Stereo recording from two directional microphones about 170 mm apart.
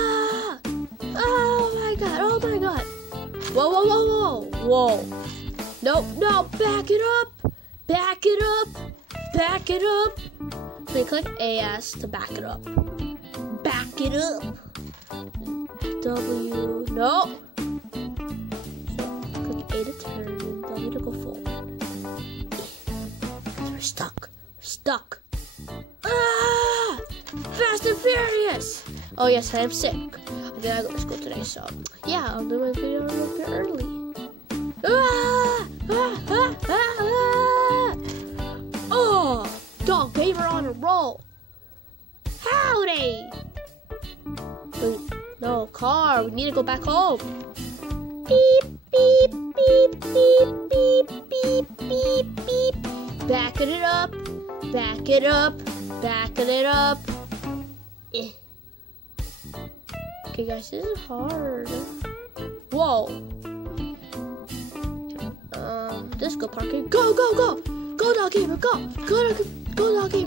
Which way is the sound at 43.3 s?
Centre (ahead or behind).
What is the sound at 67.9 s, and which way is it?
Speech, 30° right (ahead or behind).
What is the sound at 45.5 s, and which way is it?
Speech, 30° right (ahead or behind).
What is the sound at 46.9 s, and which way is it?
Music, 30° right (ahead or behind).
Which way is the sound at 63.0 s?
Centre (ahead or behind).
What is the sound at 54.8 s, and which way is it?
Music, 25° right (ahead or behind).